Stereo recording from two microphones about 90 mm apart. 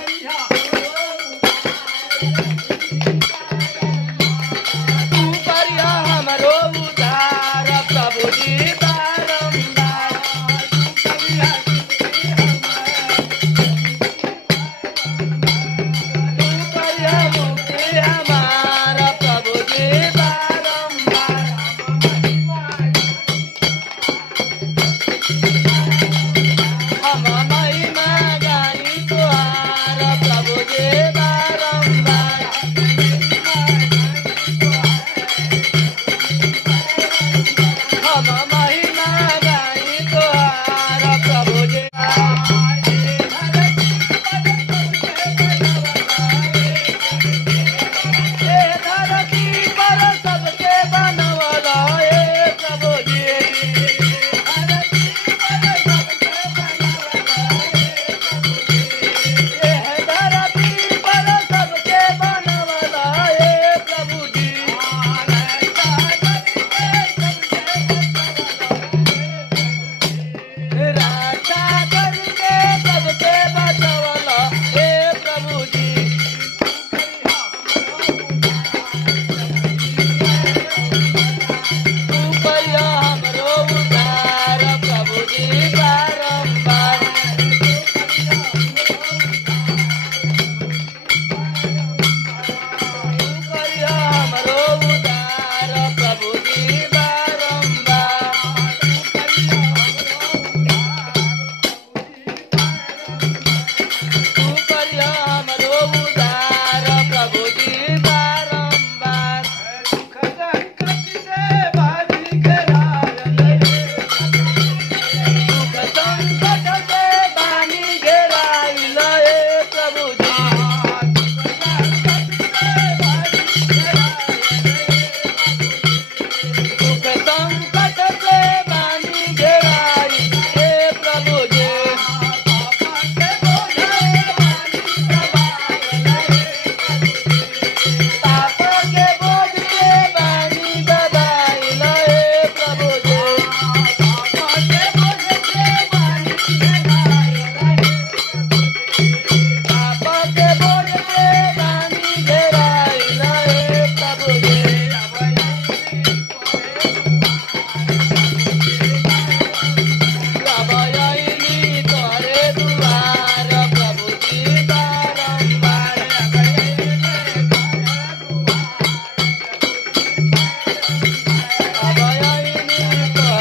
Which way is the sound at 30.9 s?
40° left (ahead or behind).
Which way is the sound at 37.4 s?
45° right (ahead or behind).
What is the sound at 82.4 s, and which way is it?
Music, 35° left (ahead or behind).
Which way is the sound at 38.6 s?
30° left (ahead or behind).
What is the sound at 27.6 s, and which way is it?
Music, 40° left (ahead or behind).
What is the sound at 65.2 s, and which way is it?
Music, 40° right (ahead or behind).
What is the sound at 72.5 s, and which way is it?
Music, 30° left (ahead or behind).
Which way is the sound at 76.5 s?
45° right (ahead or behind).